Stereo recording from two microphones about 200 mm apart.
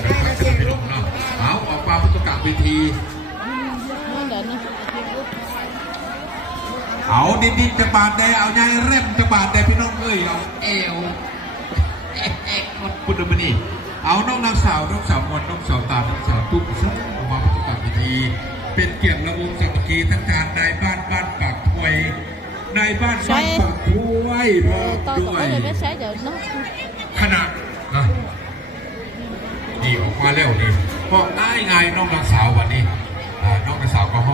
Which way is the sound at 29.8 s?
65° right (ahead or behind).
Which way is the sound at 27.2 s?
70° right (ahead or behind).